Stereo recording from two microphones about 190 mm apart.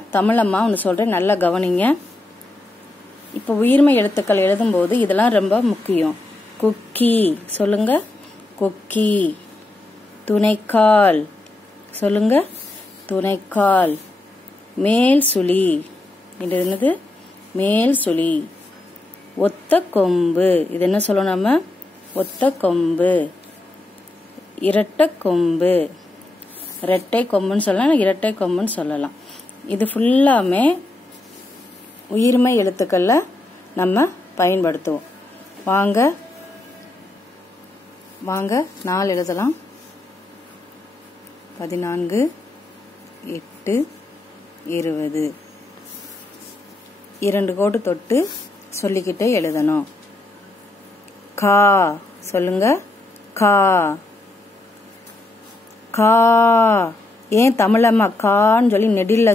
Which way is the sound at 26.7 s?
10° left (ahead or behind).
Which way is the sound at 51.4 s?
15° left (ahead or behind).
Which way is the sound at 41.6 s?
15° left (ahead or behind).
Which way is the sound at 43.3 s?
15° left (ahead or behind).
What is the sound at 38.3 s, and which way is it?
A woman's voice, 15° left (ahead or behind).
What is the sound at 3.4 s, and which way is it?
A woman's voice, 10° left (ahead or behind).